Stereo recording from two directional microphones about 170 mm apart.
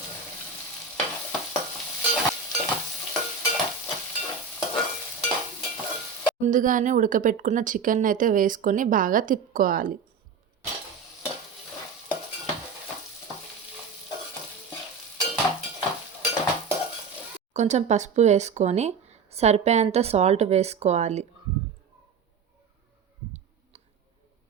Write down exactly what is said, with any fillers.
ముందుగానే ఉడకపెట్టుకున్న చికెన్ అయితే వేసుకొని బాగా తిప్పుకోవాలి. కొంచెం పసుపు వేసుకొని సరిపోయేంత సాల్ట్ వేసుకోవాలి.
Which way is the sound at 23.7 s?
40° right (ahead or behind).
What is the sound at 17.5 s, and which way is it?
Speech, 45° right (ahead or behind).